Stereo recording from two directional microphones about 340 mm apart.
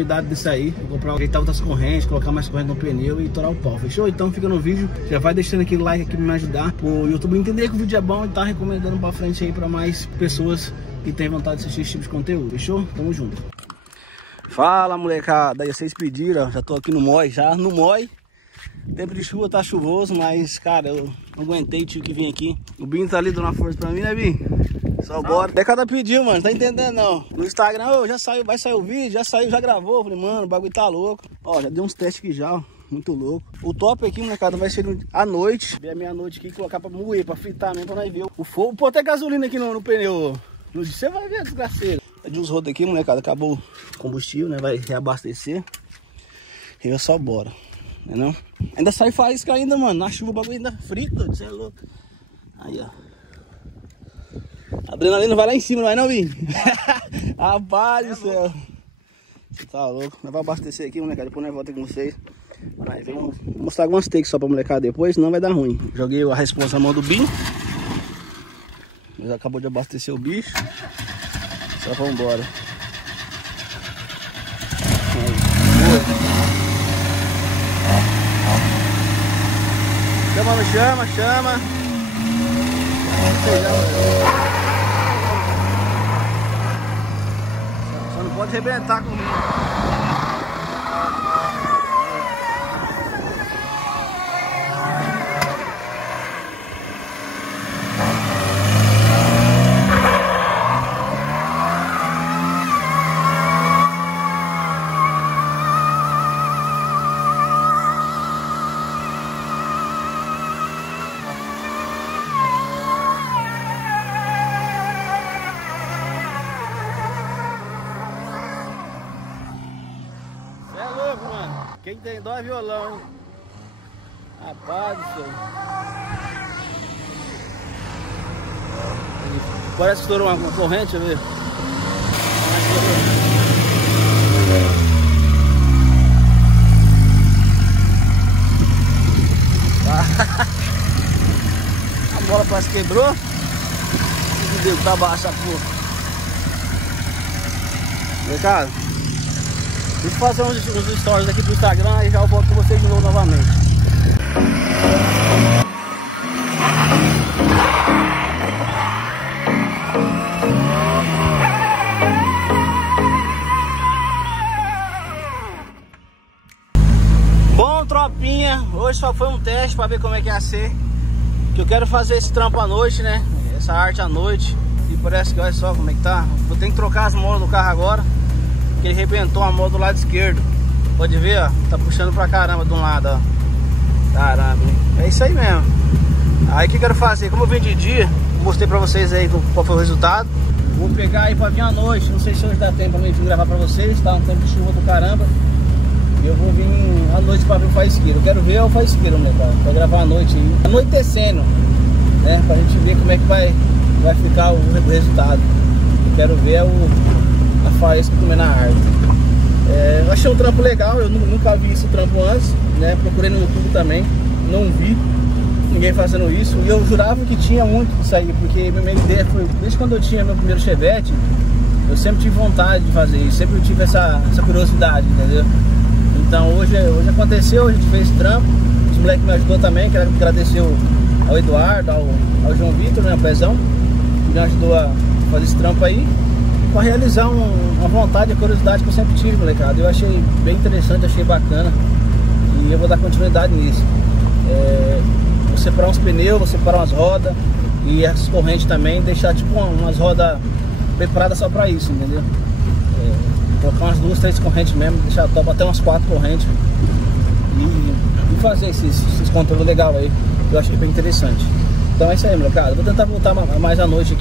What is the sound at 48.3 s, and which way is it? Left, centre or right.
Speech, right.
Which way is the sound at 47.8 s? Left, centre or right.
Right.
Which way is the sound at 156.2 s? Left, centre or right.
Centre.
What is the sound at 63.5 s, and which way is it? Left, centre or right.
Speech, centre.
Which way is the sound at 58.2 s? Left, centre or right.
Centre.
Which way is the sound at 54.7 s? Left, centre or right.
Centre.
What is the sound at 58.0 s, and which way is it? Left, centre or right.
A man's voice, right.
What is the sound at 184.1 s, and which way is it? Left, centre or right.
Speech, centre.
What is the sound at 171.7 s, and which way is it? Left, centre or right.
Speech, centre.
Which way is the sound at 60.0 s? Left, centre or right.
Centre.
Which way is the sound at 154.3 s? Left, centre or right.
Centre.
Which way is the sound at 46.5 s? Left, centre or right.
Right.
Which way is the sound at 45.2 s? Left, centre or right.
Centre.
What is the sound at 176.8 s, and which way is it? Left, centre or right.
Speech, centre.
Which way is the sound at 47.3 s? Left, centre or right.
Right.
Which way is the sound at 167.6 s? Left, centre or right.
Right.